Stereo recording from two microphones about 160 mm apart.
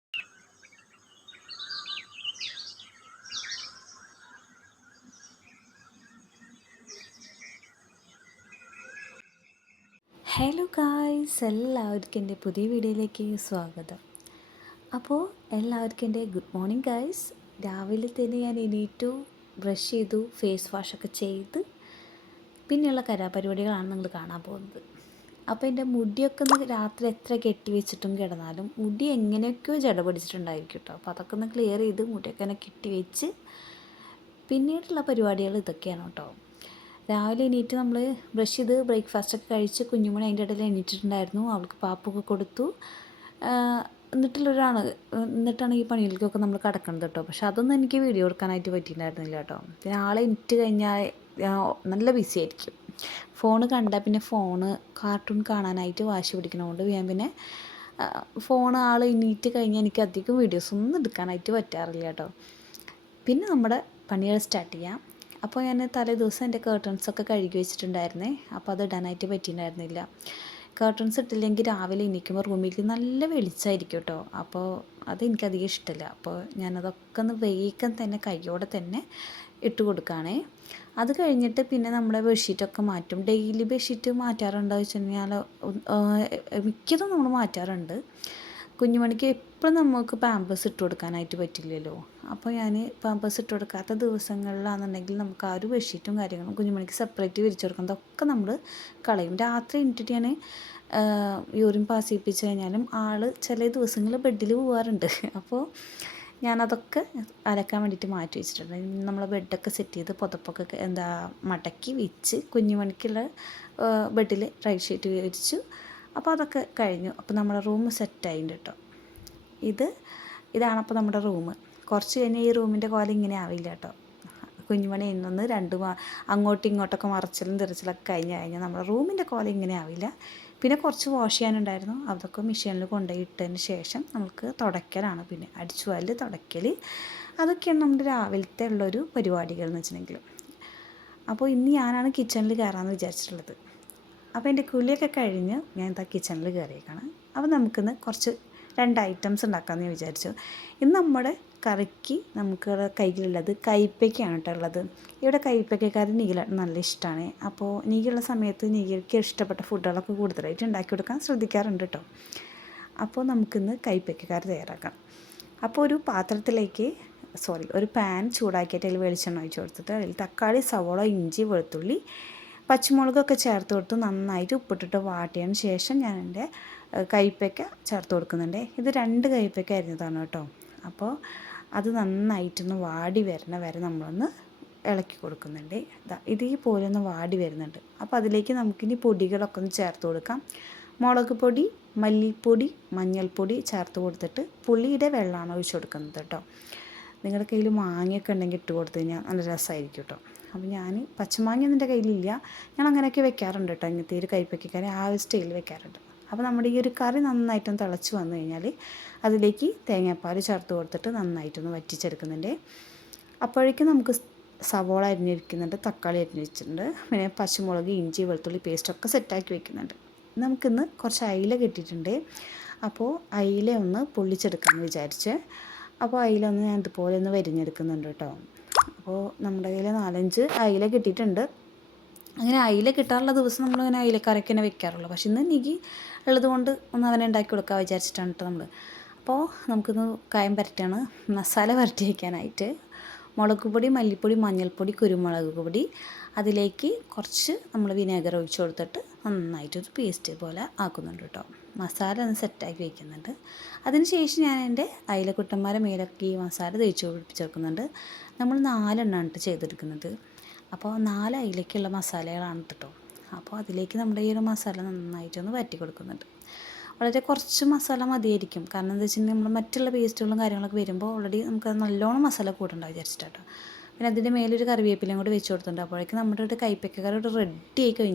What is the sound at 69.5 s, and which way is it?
A woman's voice, 25° left (ahead or behind).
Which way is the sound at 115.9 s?
15° left (ahead or behind).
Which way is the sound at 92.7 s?
20° left (ahead or behind).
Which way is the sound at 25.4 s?
25° left (ahead or behind).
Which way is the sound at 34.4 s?
30° left (ahead or behind).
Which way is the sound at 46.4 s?
25° left (ahead or behind).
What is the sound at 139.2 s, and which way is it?
A woman's voice, 20° left (ahead or behind).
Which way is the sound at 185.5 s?
15° left (ahead or behind).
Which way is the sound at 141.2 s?
25° left (ahead or behind).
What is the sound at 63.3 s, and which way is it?
Speech, 20° left (ahead or behind).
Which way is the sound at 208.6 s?
15° left (ahead or behind).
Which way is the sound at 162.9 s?
15° left (ahead or behind).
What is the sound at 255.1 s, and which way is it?
Speech, 20° left (ahead or behind).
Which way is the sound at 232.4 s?
20° left (ahead or behind).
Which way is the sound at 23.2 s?
35° left (ahead or behind).